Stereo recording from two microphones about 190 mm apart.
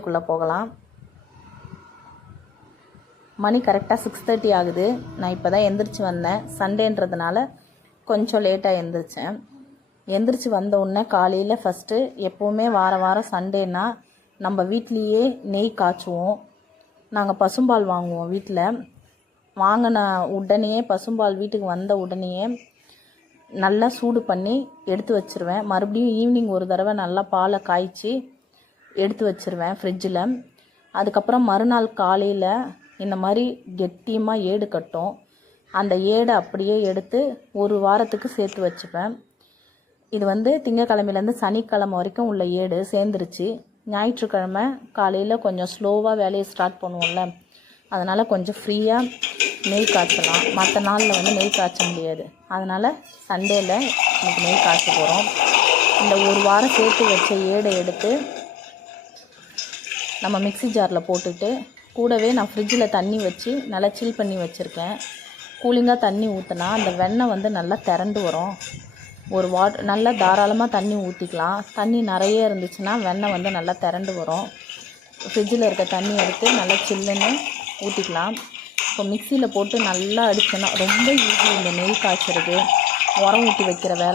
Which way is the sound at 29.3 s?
10° left (ahead or behind).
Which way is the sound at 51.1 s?
45° left (ahead or behind).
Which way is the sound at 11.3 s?
10° left (ahead or behind).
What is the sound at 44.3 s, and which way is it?
A woman's voice, 15° right (ahead or behind).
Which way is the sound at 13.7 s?
15° right (ahead or behind).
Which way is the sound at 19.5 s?
15° right (ahead or behind).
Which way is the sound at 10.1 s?
15° left (ahead or behind).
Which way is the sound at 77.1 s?
40° left (ahead or behind).